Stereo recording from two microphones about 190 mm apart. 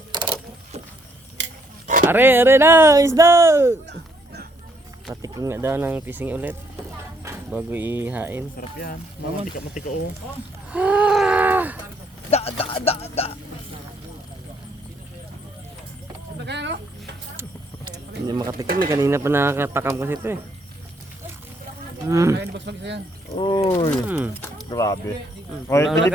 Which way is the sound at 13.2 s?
30° left (ahead or behind).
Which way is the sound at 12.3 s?
35° left (ahead or behind).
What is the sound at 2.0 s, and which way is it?
Speech, 10° right (ahead or behind).